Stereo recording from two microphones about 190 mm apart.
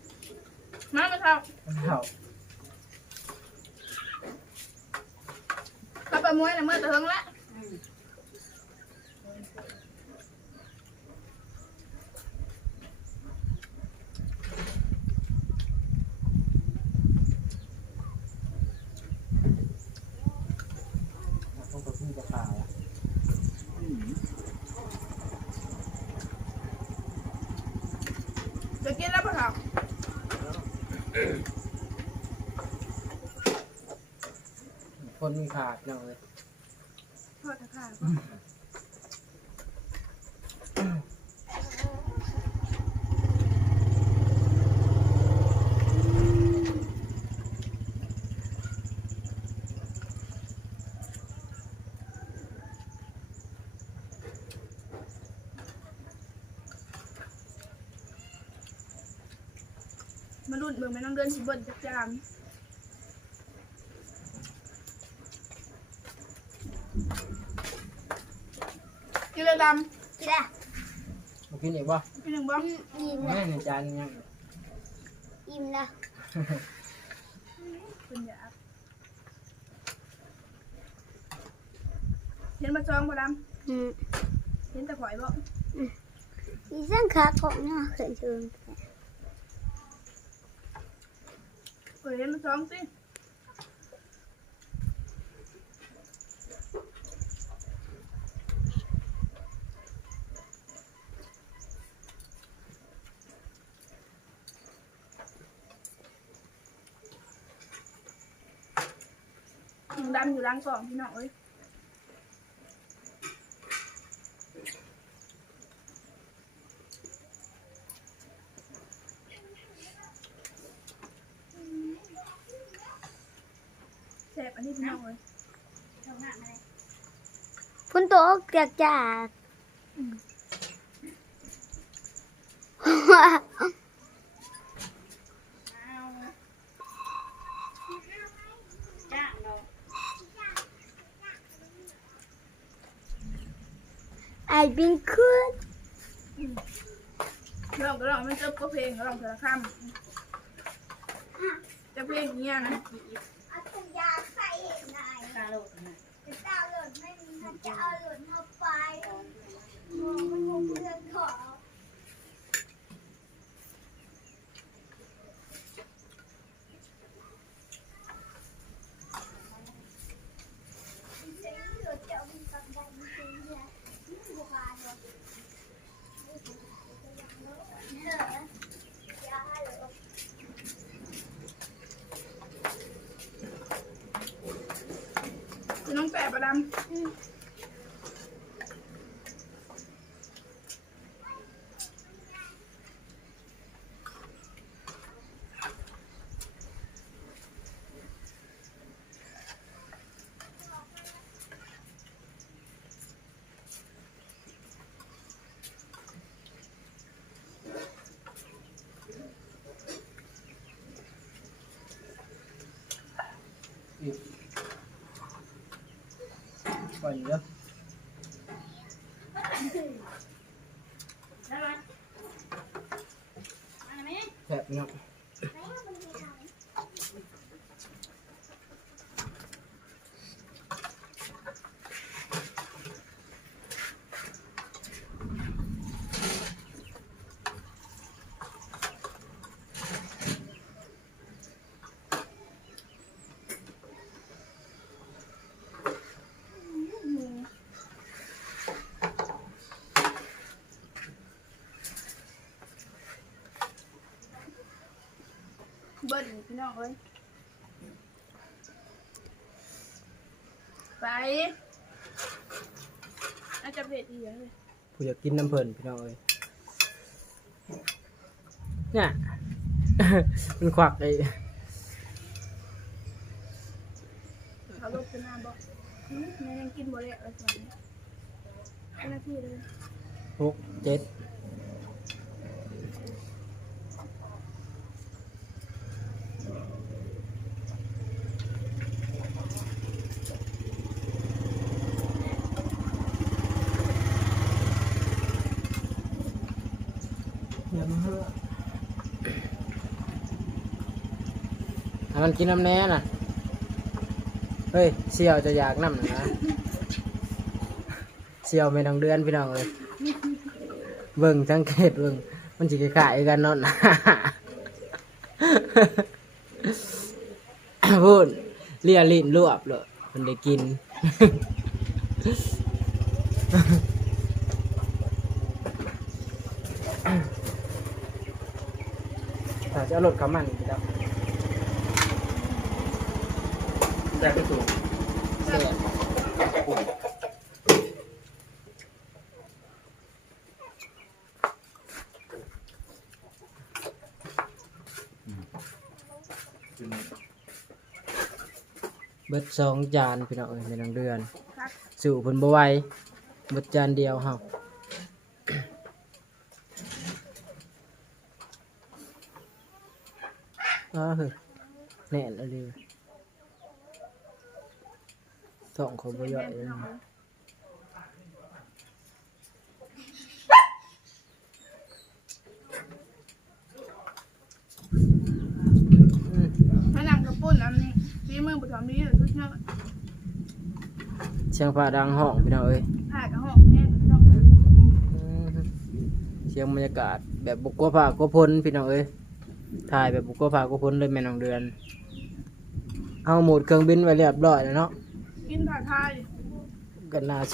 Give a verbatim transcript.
มาไม่เท่าเท่าถ้าไปมวยในเมื่อเถิงแล้วต้องตัวที่จะขาวจะกินแล้วปะครับคนมีขาดจังเลยทอดขาดมาลุ้นเบิ่งแม่น้องเดินสิเบิ่นจักจานกินเลยดำกินอะมากินอีกบ่กินหนึ่งบ่อิ่มแม่ในจานยังอิ่มละคุณอยากเห็นมาจองบ่ดำอืมเห็นแต่ข่อยบ่อืมมีเส้นขาของเนาะเขินเชิงก็เห็นมาจองสิดำอยู่ล้างกล่องพี่น้องเอ้ยแซ่บอันนี้พี่น้องเอ้ยพุ่นโต๊ะจากจากไอ้บินขึ้นลองก็ลองไม่เจอก็เพลงก็ลองเธอข้ามจะเพลงเงี้ยนะเอาถุงยาใส่ไหนตาหลุดจะตาหลุดไม่มันจะเอาหลุดมาไปมองมันมองเพื่อนขอน้องแปะประดำ Banyak. Banyak. Bìnhพี่น้องเอ้ยไปอาจจะเผ็ดอีกเลยผู้อยากกินน้ำเพลินพี่น้องเอ้ยเนี่ยมันควักไอ้เขาลบเป็นหน้าบอกแม่ยังกินบ่เลยอะไรแบบนี้หน้าที่เลยหกเจ็ดมันกินน้ำแน่น่ะเฮ้ยเสี่ยวจะอยากน้ำนะเสี่ยวไม่ต้องเดือนพี่น้องเลยเบิ่งสังเกตเบิ่งมันจะขายกันเนาะพูดเลียลิ้นลวบเลยมันได้กินแต่จะลดความมันพี่น้องได้ไปสู่เสียเบิดสองจานพี่น้องเอ้ยในหนึ่งเดือนสู่ผลบ่ไหวเบิดจานเดียวเฮาอ๋อคือแน่นอะไรสองคนบ่ย่อยเลยมานำกระปุ้นอันนี้ที่เมืองบุตรมีอยู่ทุกเช้าเสียงผ่าดังห้องพี่น้องเอ้ยผ่ากระห้องแน่พี่น้องเสียงบรรยากาศแบบบุกกัวผ่ากัวพ้นพี่น้องเอ้ยถ่ายแบบบุกกัวผ่ากัวพ้นเลยแม่น้องเดือนเอาหมดเครื่องบินไว้เรียบร้อยแล้วเนาะกินถ่ายถ่ายกันนา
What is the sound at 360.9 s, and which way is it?
Speech, 15° right (ahead or behind).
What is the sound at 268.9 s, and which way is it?
Speech, 10° right (ahead or behind).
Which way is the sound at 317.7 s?
25° right (ahead or behind).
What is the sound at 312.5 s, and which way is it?
Chuckle, 15° right (ahead or behind).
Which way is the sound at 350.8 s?
15° right (ahead or behind).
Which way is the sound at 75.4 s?
30° right (ahead or behind).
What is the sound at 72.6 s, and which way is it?
A child's voice, 30° right (ahead or behind).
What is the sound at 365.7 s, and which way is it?
Speech, 15° right (ahead or behind).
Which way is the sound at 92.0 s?
10° left (ahead or behind).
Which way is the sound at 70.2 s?
5° right (ahead or behind).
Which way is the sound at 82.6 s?
5° left (ahead or behind).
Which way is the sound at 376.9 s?
Centre (ahead or behind).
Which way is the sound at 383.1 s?
Centre (ahead or behind).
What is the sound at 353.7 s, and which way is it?
Speech, 20° right (ahead or behind).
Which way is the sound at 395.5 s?
Centre (ahead or behind).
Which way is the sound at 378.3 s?
Centre (ahead or behind).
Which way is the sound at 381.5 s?
15° right (ahead or behind).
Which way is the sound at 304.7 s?
15° right (ahead or behind).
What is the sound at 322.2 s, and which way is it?
Vehicle, 30° right (ahead or behind).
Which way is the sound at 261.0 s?
10° left (ahead or behind).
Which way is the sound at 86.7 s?
15° right (ahead or behind).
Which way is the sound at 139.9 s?
Centre (ahead or behind).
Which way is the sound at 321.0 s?
30° right (ahead or behind).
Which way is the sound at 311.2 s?
10° right (ahead or behind).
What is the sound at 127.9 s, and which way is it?
Speech, centre (ahead or behind).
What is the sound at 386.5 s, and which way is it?
Speech, 20° right (ahead or behind).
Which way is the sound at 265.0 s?
10° right (ahead or behind).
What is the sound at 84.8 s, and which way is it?
Speech, 10° left (ahead or behind).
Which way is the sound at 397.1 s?
15° right (ahead or behind).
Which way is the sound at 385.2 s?
15° right (ahead or behind).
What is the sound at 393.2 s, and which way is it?
Speech, 10° right (ahead or behind).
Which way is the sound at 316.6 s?
25° right (ahead or behind).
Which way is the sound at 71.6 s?
20° right (ahead or behind).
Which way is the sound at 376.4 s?
15° right (ahead or behind).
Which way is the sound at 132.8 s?
Centre (ahead or behind).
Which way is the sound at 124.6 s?
55° right (ahead or behind).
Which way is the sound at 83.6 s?
10° right (ahead or behind).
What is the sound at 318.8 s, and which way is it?
Speech, 30° right (ahead or behind).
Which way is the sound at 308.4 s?
10° right (ahead or behind).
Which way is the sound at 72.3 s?
5° left (ahead or behind).